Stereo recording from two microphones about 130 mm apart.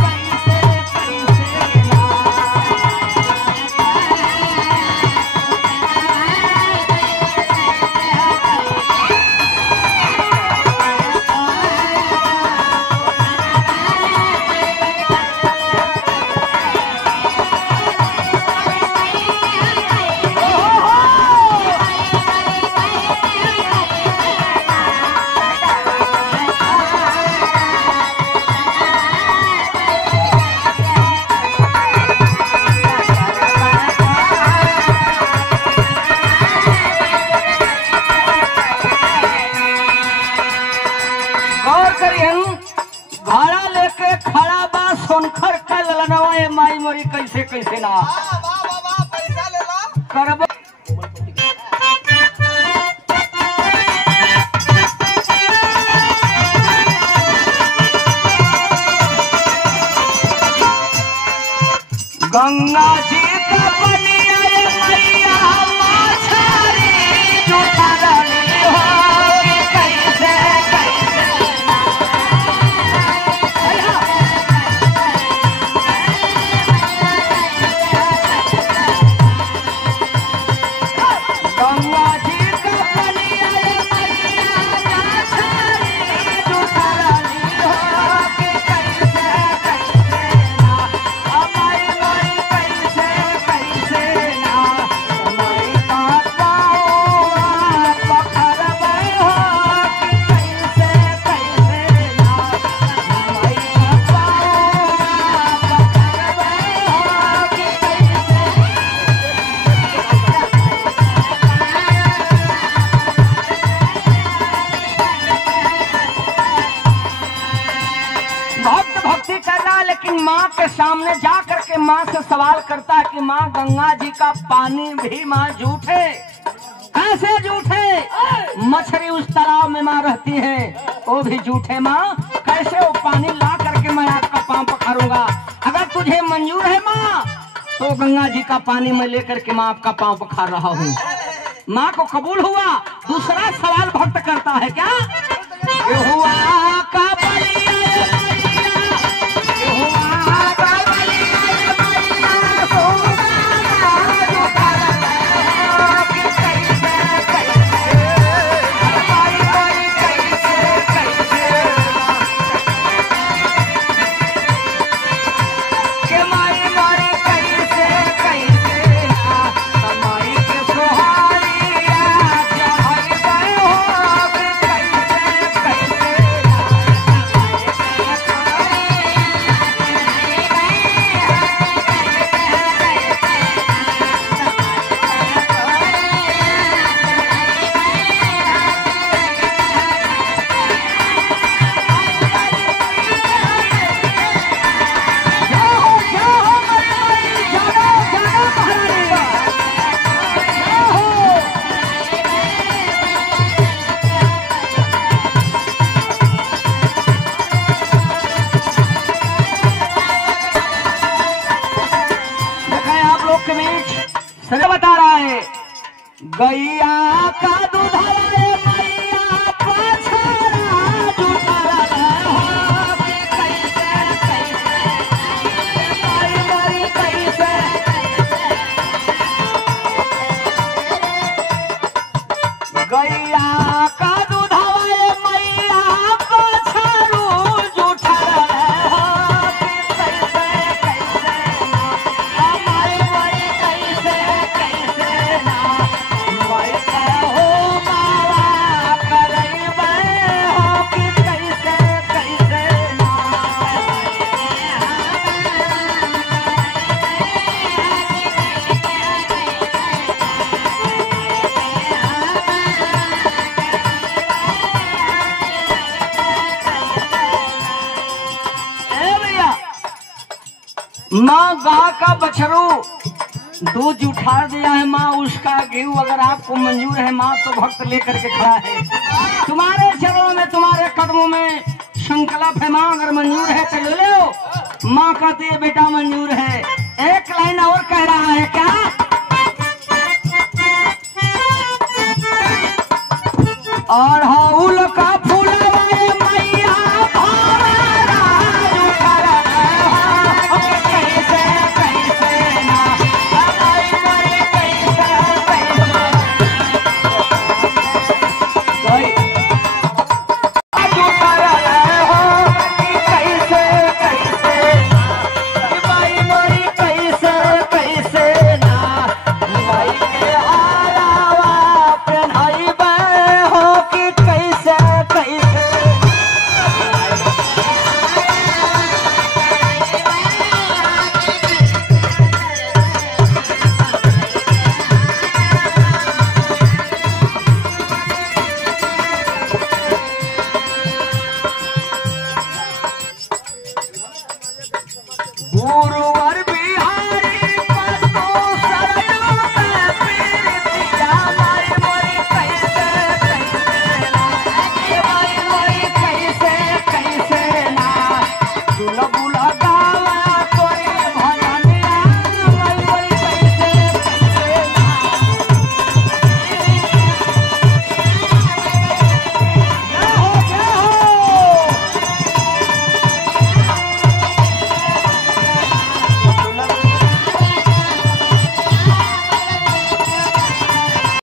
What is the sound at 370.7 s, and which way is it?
Run, 65° left (ahead or behind).